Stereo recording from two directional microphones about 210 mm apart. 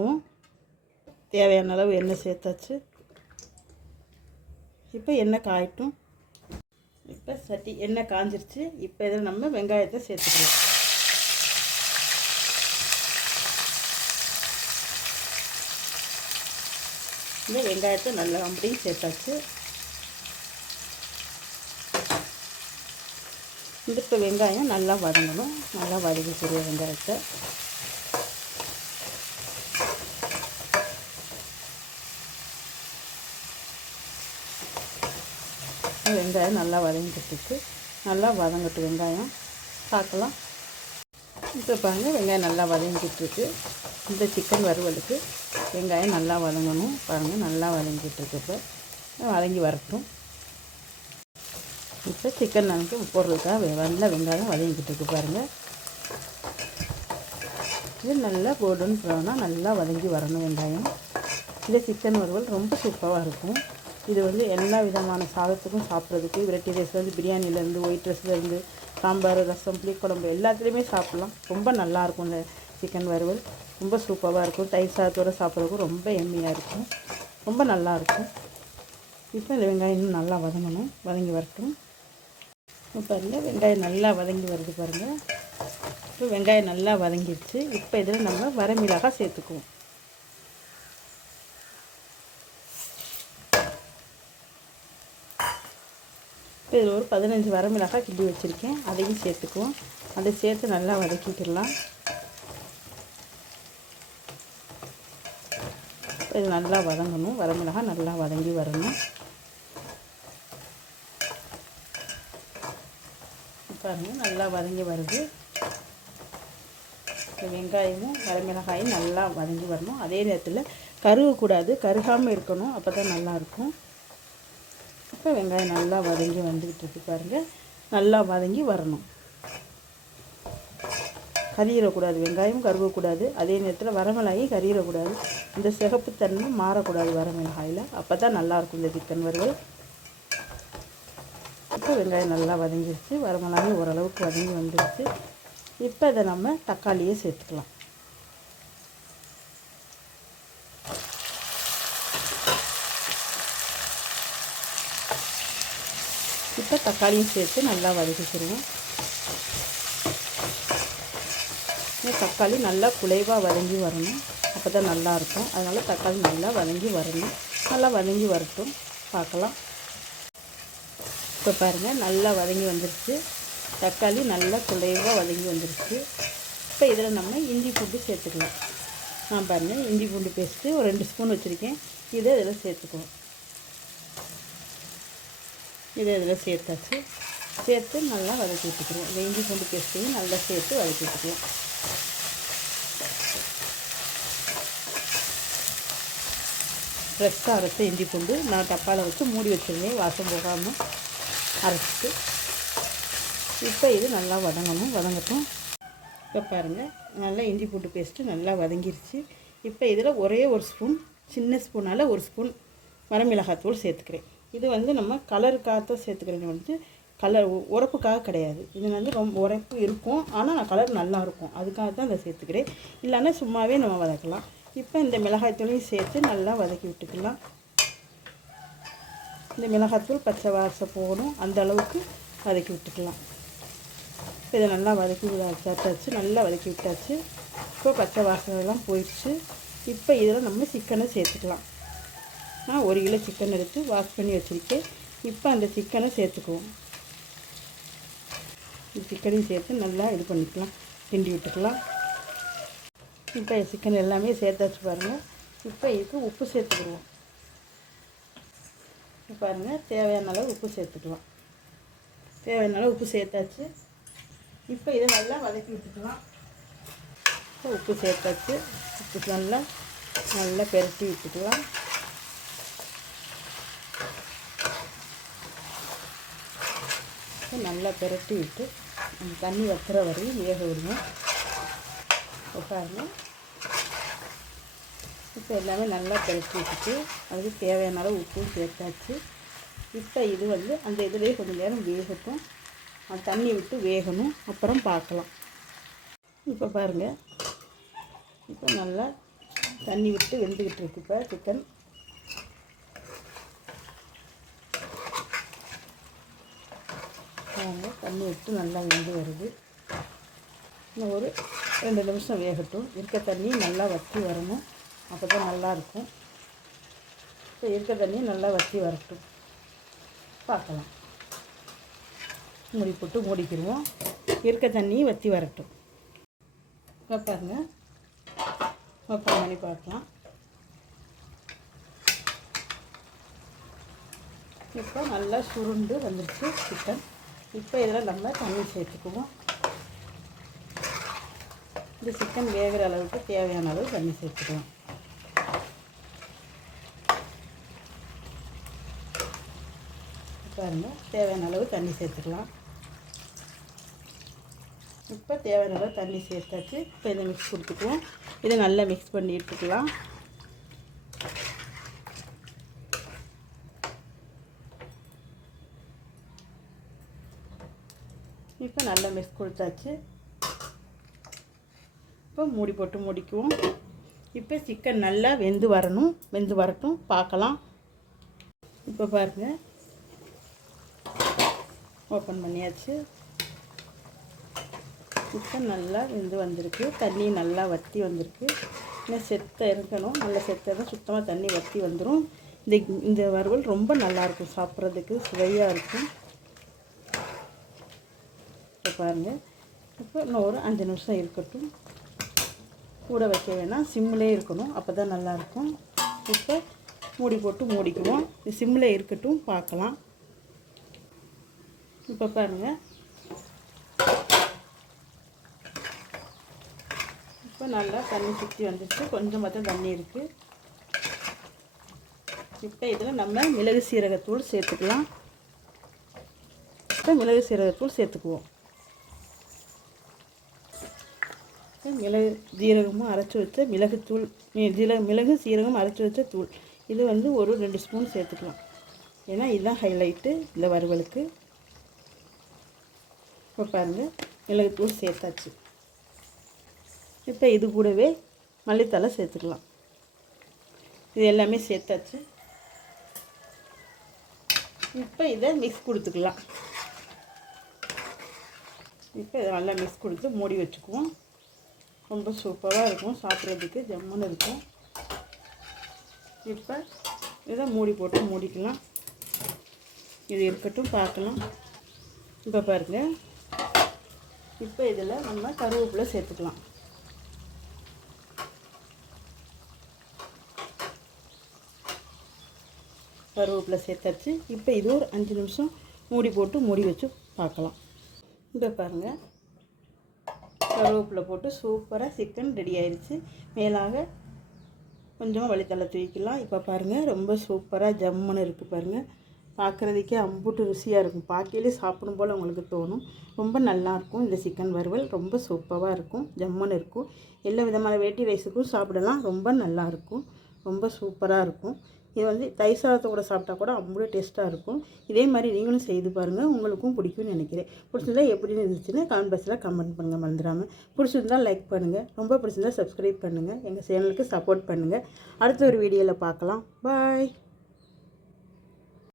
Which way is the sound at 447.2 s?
35° right (ahead or behind).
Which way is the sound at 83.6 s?
30° right (ahead or behind).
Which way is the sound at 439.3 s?
40° right (ahead or behind).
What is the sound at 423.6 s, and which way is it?
Speech, 35° right (ahead or behind).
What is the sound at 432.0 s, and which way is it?
Speech, 40° right (ahead or behind).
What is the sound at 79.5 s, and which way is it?
Speech, 25° right (ahead or behind).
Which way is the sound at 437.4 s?
35° right (ahead or behind).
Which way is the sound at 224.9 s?
30° right (ahead or behind).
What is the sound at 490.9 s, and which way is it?
A woman's voice, 25° right (ahead or behind).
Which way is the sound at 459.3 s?
35° right (ahead or behind).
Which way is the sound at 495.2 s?
30° right (ahead or behind).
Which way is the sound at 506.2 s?
20° right (ahead or behind).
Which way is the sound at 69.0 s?
20° right (ahead or behind).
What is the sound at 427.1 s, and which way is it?
Speech, 25° right (ahead or behind).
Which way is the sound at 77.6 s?
20° right (ahead or behind).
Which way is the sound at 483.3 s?
30° right (ahead or behind).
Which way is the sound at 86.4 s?
30° right (ahead or behind).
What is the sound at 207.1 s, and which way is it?
Speech, 45° right (ahead or behind).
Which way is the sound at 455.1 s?
30° right (ahead or behind).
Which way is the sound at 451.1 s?
30° right (ahead or behind).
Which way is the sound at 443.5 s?
40° right (ahead or behind).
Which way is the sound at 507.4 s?
20° right (ahead or behind).